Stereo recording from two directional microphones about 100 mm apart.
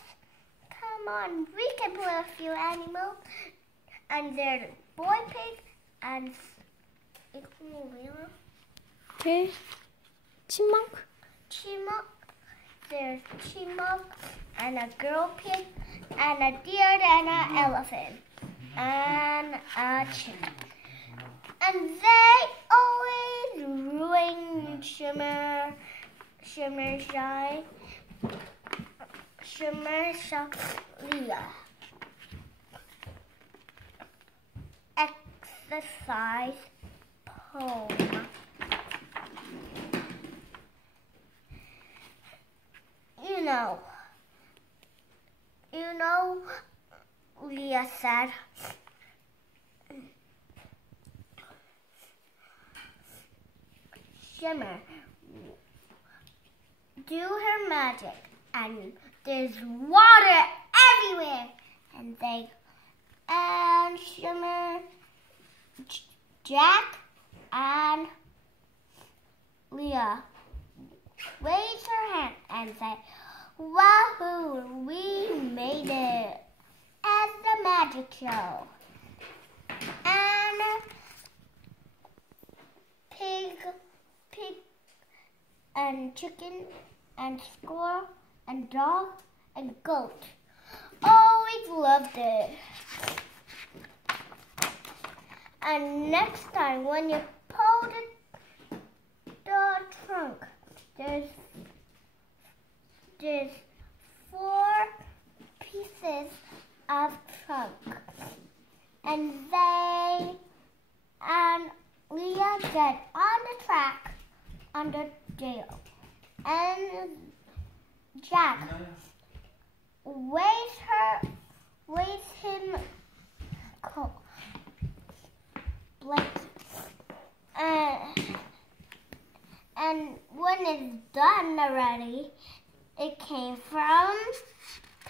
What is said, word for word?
Come on, we can play a few animals. And there's boy pig and okay. Chipmunk. Chipmunk. There's chipmunk and a girl pig and a deer and an elephant and a chicken. And they always ruin Shimmer, Shimmer Shy, Shimmer Shy, Leah. Exercise poem. You know, you know, Leah said, Shimmer, do her magic, and there's water everywhere, and they, and Shimmer, Jack, and Leah raise her hand and say, wahoo, we made it at the magic show. And pig, pig, and chicken, and squirrel, and dog, and goat always loved it. And next time when you pull the, the trunk, there's, there's four pieces of trunk. And they and Leah get on the track on the jail. And Jack weighs her, weighs him cold. Uh, and when it's done already, it came from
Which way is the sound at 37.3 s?
30° left (ahead or behind).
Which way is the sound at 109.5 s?
15° right (ahead or behind).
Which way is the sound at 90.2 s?
Centre (ahead or behind).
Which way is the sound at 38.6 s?
25° left (ahead or behind).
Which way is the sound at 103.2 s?
15° right (ahead or behind).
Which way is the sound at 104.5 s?
15° right (ahead or behind).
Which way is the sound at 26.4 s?
35° left (ahead or behind).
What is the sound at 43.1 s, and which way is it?
A child's voice, 30° left (ahead or behind).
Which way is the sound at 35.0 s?
35° left (ahead or behind).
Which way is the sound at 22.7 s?
35° left (ahead or behind).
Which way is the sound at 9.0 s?
35° left (ahead or behind).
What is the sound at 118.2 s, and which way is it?
A child's voice, 15° right (ahead or behind).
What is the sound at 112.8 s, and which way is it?
A child's voice, 15° right (ahead or behind).